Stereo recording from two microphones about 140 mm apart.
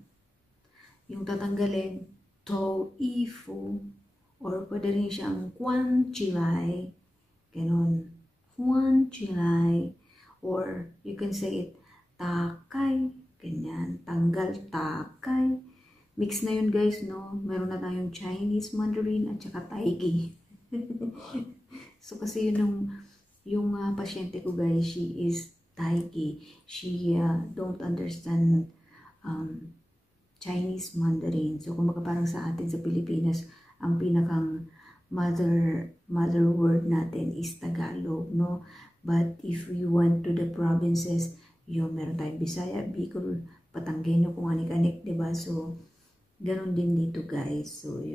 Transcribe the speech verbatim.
yung tatanggalin to ifu, or pwede rin siyang Huan Chilai, ganun, Huan Chilai, or you can say it takay, ganyan, tanggal takay. Mix na yun guys, no? Meron na tayong Chinese Mandarin at saka Taigi. So kasi yun yung, yung uh, pasyente ko guys, she is Taigi. She uh, don't understand um, Chinese Mandarin. So kumbaga parang sa atin sa Pilipinas, ang pinakang mother mother word natin is Tagalog, no? But if we went to the provinces, yung meron tayong Bisaya, Bicol, Patangueño, kung anik-anik, diba? So ganun din dito guys. So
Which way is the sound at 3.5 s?
5° left (ahead or behind).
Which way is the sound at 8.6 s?
15° right (ahead or behind).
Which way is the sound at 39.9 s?
Centre (ahead or behind).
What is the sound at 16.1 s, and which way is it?
Speech, centre (ahead or behind).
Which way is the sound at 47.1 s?
5° left (ahead or behind).